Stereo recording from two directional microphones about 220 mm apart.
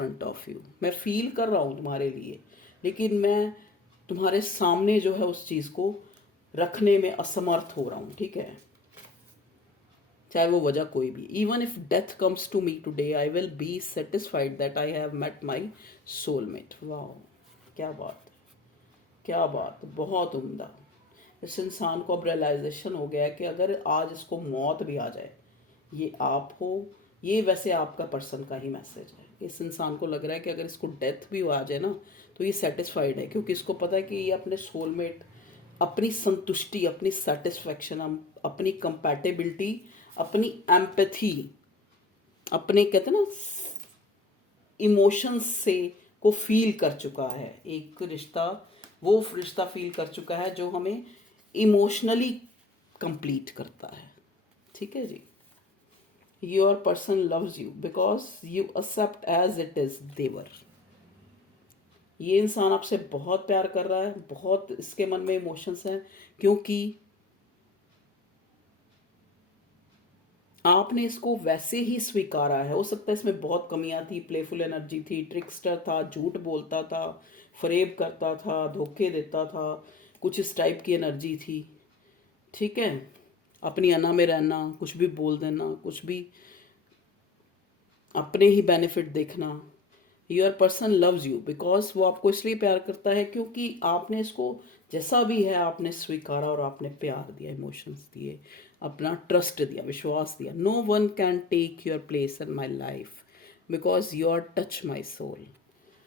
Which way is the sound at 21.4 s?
40° left (ahead or behind).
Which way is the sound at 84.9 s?
40° left (ahead or behind).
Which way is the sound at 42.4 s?
40° left (ahead or behind).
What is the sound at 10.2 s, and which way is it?
A man's voice, 40° left (ahead or behind).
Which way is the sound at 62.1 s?
35° left (ahead or behind).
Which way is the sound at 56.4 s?
35° left (ahead or behind).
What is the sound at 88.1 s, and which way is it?
Speech, 40° left (ahead or behind).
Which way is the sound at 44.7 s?
35° left (ahead or behind).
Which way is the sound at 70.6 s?
40° left (ahead or behind).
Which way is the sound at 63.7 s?
40° left (ahead or behind).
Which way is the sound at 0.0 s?
40° left (ahead or behind).